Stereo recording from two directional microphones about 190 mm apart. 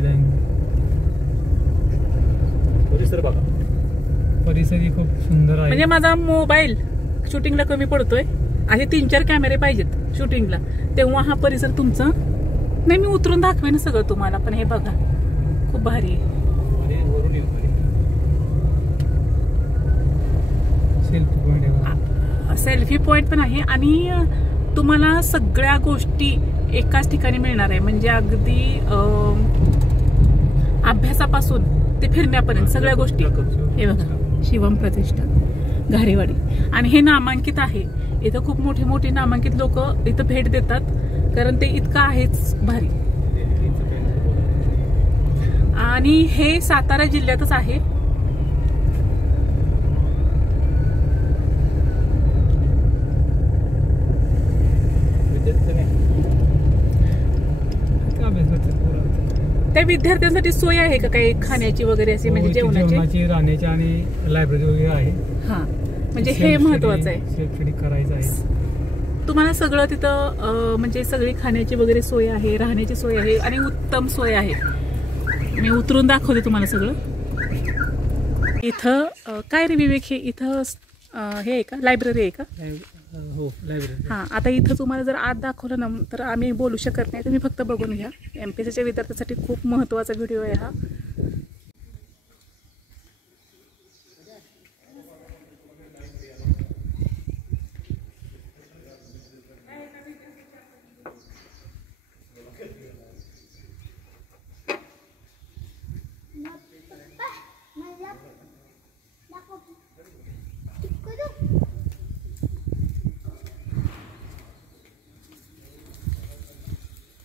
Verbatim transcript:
परिसर बघा, परिसर खूप सुंदर आहे. म्हणजे माझा मोबाईल शूटिंगला कमी पडतोय, असे तीन चार कॅमेरे पाहिजेत शूटिंगला, तेव्हा हा परिसर तुमचा. नाही मी उतरून दाखवेन सगळं तुम्हाला, पण हे बघा खूप भारी आहे. सेल्फी पॉइंट पण आहे आणि तुम्हाला सगळ्या गोष्टी एकाच ठिकाणी मिळणार आहे. म्हणजे अगदी अभ्यासापासून ते फिरण्यापर्यंत सगळ्या गोष्टी. हे बघा शिवम प्रतिष्ठान घारेवाडी, आणि हे नामांकित आहे. इथं खूप मोठी मोठी नामांकित लोक इथं भेट देतात, कारण ते इतकं आहेच भारी. आणि हे सातारा जिल्ह्यातच आहे. त्या विद्यार्थ्यांसाठी सोय आहे का काही खाण्याची वगैरे असे, म्हणजे जेवणाची, राहण्याची आणि लायब्ररी वगैरे आहे. हा म्हणजे हे महत्वाचं आहे, सेल्फ स्टडी करायचं आहे तुम्हाला सगळं तिथं. म्हणजे सगळी खाण्याची वगैरे सोय आहे, राहण्याची सोय आहे आणि उत्तम सोय आहे. मी उतरून दाखवते तुम्हाला सगळं. इथं काय रे विवेक, हे इथं हे आहे का, लायब्ररी आहे का? हो लायब्ररी. हां आता इथं तुम्हाला जर आत दाखवलं ना तर आम्ही बोलू शकत नाही, तुम्ही फक्त बघून घ्या. एम पी एस सीच्या विद्यार्थ्यांसाठी खूप महत्त्वाचा व्हिडिओ आहे हा.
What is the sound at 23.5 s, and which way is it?
Speech, 5° left (ahead or behind).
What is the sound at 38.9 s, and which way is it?
Speech, 5° left (ahead or behind).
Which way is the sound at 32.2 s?
Centre (ahead or behind).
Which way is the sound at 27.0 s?
Centre (ahead or behind).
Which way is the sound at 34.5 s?
Centre (ahead or behind).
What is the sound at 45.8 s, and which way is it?
Speech, 5° right (ahead or behind).